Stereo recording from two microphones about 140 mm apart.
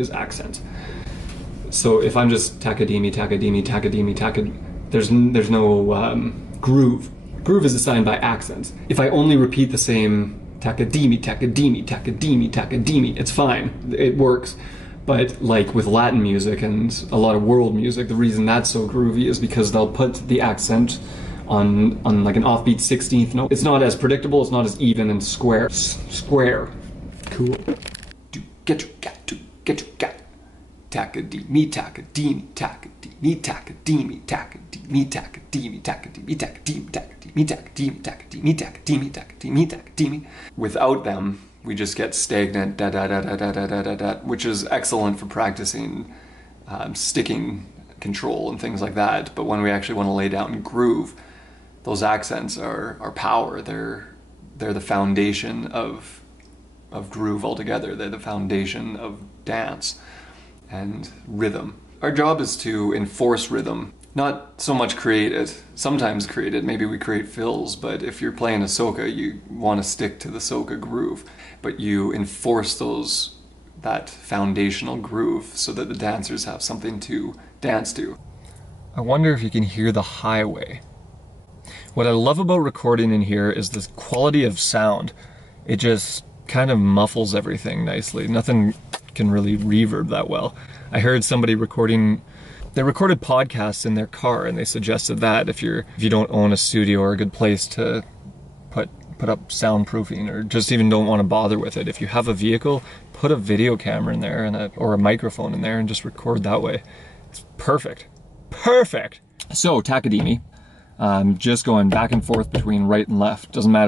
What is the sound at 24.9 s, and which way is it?
Speech, 55° left (ahead or behind).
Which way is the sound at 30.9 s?
Centre (ahead or behind).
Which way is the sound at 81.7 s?
Centre (ahead or behind).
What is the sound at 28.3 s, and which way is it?
Beatboxing, centre (ahead or behind).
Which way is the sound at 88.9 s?
Centre (ahead or behind).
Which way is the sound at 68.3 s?
Centre (ahead or behind).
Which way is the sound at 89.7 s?
Centre (ahead or behind).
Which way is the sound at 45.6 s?
Centre (ahead or behind).